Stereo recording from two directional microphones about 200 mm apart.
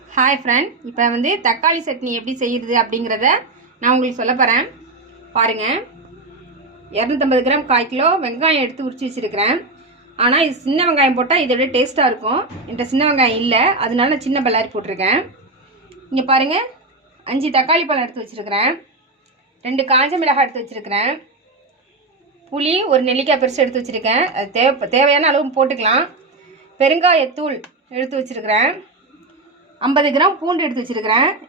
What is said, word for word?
Hi friend, இப்போ வந்து தக்காளி சட்னி எப்படி செய்கிறது அப்படிங்கிறத நான் உங்களுக்கு சொல்ல போகிறேன். பாருங்கள், இரநூத்தம்பது கிராம் கால் கிலோ வெங்காயம் எடுத்து உரிச்சு வச்சுருக்கிறேன். ஆனால் இது சின்ன வெங்காயம் போட்டால் இதோட டேஸ்ட்டாக இருக்கும். என்கிட்ட சின்ன வெங்காயம் இல்லை, அதனால நான் சின்ன பல்லாரி போட்டிருக்கேன். இங்கே பாருங்கள், அஞ்சு தக்காளி பழம் எடுத்து வச்சுருக்கிறேன். ரெண்டு காஞ்ச மிளகாய் எடுத்து வச்சுருக்கிறேன். புளி ஒரு நெல்லிக்காய் பெருசு எடுத்து வச்சுருக்கேன். அது தேவை தேவையான அளவு போட்டுக்கலாம். பெருங்காயத்தூள் எடுத்து வச்சுருக்கிறேன். ஐம்பது கிராம் பூண்டு எடுத்து வச்சுருக்கிறேன்.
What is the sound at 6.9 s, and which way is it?
A woman's voice, 35° right (ahead or behind).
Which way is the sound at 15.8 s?
30° right (ahead or behind).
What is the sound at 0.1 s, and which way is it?
A woman's voice, 40° right (ahead or behind).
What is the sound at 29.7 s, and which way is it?
Speech, 25° right (ahead or behind).